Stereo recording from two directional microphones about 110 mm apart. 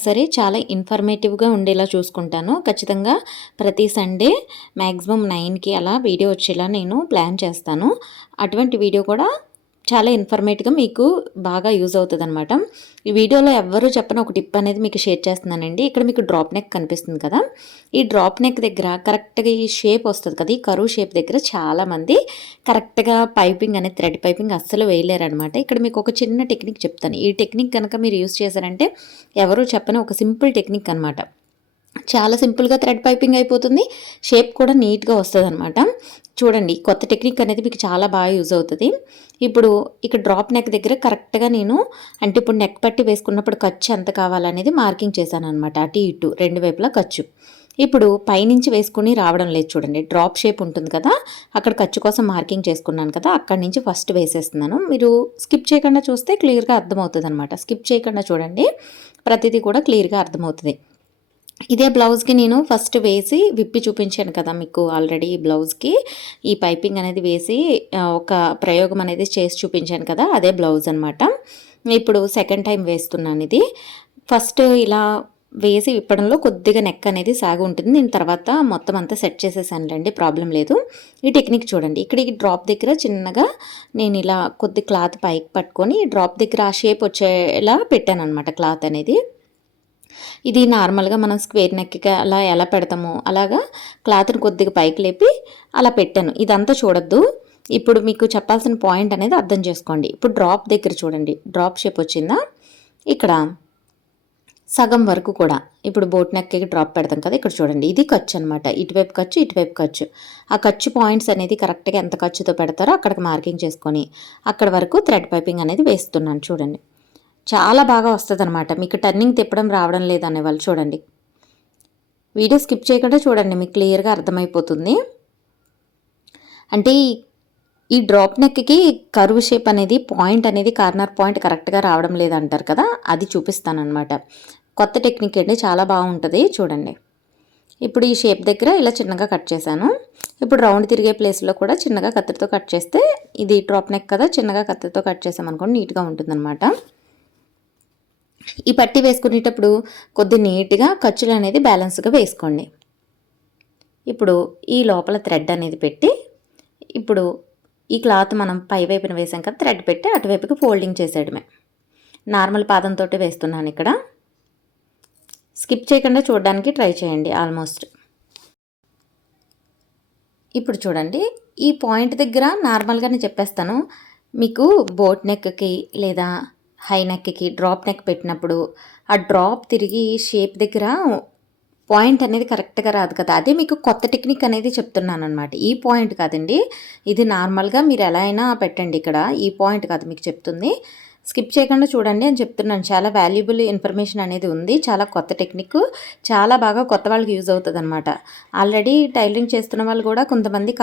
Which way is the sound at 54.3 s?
40° left (ahead or behind).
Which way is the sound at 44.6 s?
45° left (ahead or behind).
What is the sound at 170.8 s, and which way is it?
Speech, 25° left (ahead or behind).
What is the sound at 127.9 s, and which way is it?
Speech, 40° left (ahead or behind).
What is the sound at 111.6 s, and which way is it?
Speech, 45° left (ahead or behind).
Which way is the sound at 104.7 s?
40° left (ahead or behind).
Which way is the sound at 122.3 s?
30° left (ahead or behind).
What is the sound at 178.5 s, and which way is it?
A woman's voice, 25° left (ahead or behind).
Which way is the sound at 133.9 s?
35° left (ahead or behind).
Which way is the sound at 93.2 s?
50° left (ahead or behind).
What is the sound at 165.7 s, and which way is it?
Speech, 30° left (ahead or behind).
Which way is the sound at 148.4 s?
50° left (ahead or behind).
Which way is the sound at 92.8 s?
40° left (ahead or behind).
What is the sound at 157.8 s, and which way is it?
Speech, 25° left (ahead or behind).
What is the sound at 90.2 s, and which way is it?
A woman's voice, 50° left (ahead or behind).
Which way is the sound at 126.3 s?
35° left (ahead or behind).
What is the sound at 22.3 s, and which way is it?
Speech, 50° left (ahead or behind).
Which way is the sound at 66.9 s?
60° left (ahead or behind).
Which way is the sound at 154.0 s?
20° left (ahead or behind).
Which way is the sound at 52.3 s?
55° left (ahead or behind).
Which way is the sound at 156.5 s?
20° left (ahead or behind).